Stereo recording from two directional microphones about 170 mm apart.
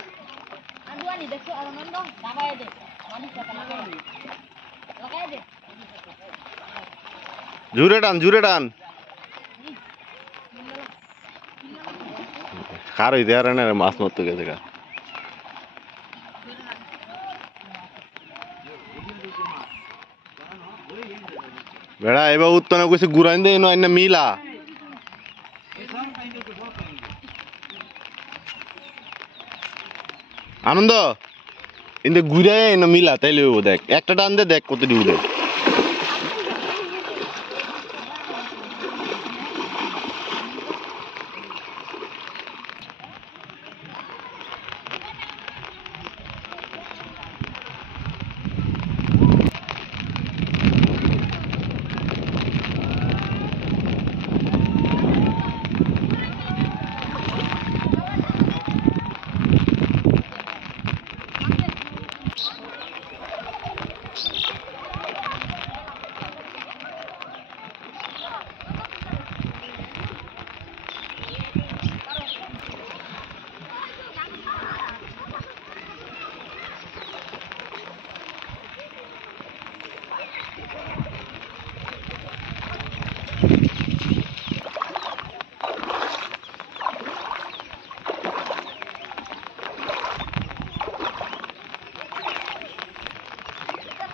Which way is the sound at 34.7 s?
15° right (ahead or behind).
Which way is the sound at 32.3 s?
45° right (ahead or behind).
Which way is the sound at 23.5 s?
40° right (ahead or behind).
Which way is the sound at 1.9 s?
Centre (ahead or behind).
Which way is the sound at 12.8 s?
15° right (ahead or behind).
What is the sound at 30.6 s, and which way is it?
A man's voice, 25° right (ahead or behind).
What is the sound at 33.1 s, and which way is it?
Speech, 35° right (ahead or behind).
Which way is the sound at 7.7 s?
15° right (ahead or behind).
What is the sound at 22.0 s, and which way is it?
Speech, 20° right (ahead or behind).